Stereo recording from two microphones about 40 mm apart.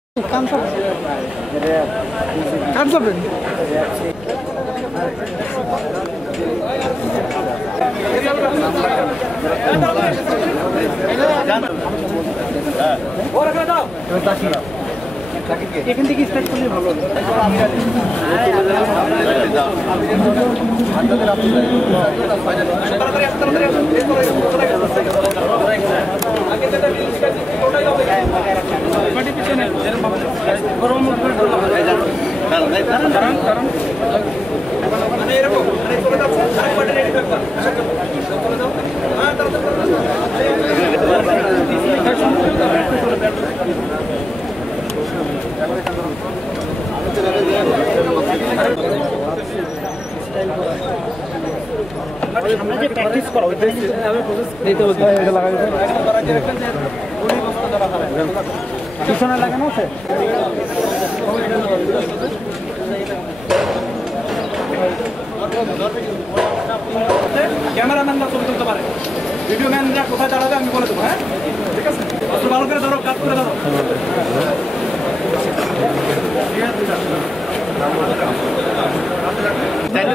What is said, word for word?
কান যাবেন এখান থেকে স্টার্ট করলে ভালো হবে। আমরা যে প্র্যাকটিস করা ওইটা আমি প্রসেস দিতে বলছি এটা লাগাই দেন তারা যে রাখেন যে ওই বস্তা ধরা হয় পিছনে লাগানো আছে ক্যামেরাম্যানরা ছবি তুলতে পারে ভিডিও ম্যানরা কোথায় দাঁড়াবে আমি বলে দেবো হ্যাঁ ঠিক আছে অত ভালো করে ধরো কাজ করে ধরো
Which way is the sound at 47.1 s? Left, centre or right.
Centre.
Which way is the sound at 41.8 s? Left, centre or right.
Centre.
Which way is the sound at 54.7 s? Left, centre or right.
Left.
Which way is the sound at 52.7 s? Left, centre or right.
Centre.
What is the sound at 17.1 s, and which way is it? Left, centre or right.
Speech, centre.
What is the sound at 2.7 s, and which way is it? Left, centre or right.
Speech, left.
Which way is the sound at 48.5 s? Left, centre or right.
Centre.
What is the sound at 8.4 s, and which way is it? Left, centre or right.
Speech, centre.